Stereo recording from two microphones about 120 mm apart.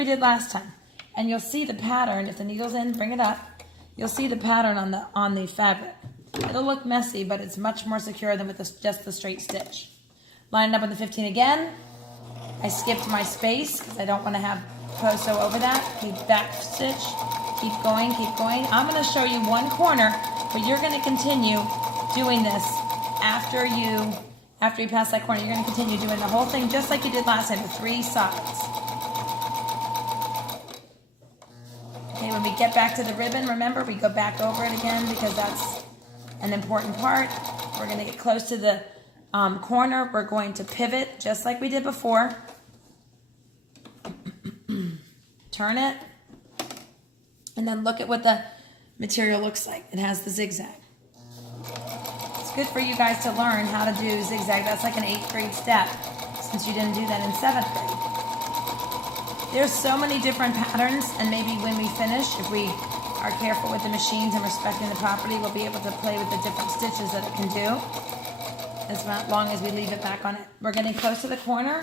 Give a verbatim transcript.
we did last time. And you'll see the pattern. If the needle's in, bring it up. You'll see the pattern on the on the fabric. It'll look messy, but it's much more secure than with the, just the straight stitch. Line it up on the fifteen again. I skipped my space because I don't want to have sew over that. Keep back stitch. Keep going, keep going. I'm going to show you one corner, but you're going to continue doing this after you after you pass that corner. You're going to continue doing the whole thing just like you did last time, the three sides. Okay, when we get back to the ribbon, remember we go back over it again because that's an important part. We're going to get close to the um, corner. We're going to pivot just like we did before. Turn it, and then look at what the material looks like. It has the zigzag. It's good for you guys to learn how to do zigzag. That's like an eighth grade step since you didn't do that in seventh grade. There's so many different patterns, and maybe when we finish, if we are careful with the machines and respecting the property, we'll be able to play with the different stitches that it can do as long as we leave it back on it. We're getting close to the corner.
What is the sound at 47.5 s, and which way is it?
Speech, 35° right (ahead or behind).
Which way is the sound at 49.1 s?
90° right.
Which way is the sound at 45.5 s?
35° right (ahead or behind).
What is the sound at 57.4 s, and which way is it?
Speech, 20° right (ahead or behind).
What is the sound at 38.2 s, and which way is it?
A woman's voice, 35° right (ahead or behind).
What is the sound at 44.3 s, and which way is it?
Beatboxing, 40° right (ahead or behind).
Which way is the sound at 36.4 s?
25° right (ahead or behind).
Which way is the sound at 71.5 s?
45° right (ahead or behind).